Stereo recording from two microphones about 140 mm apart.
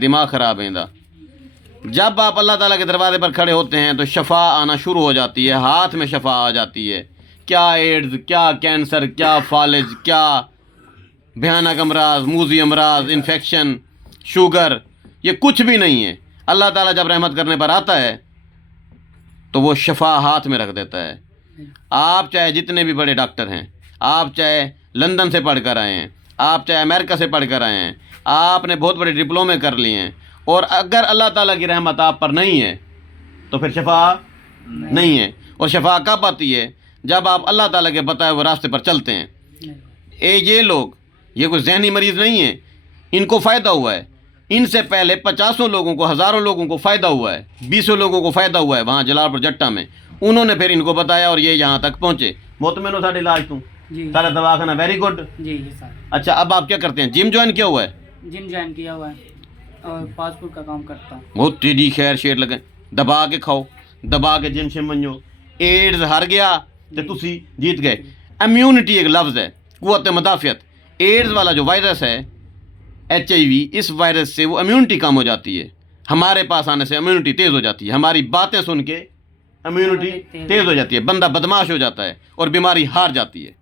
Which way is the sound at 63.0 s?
25° right (ahead or behind).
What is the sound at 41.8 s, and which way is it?
A man's voice, 25° right (ahead or behind).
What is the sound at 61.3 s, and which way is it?
Speech, 20° right (ahead or behind).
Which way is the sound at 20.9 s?
25° right (ahead or behind).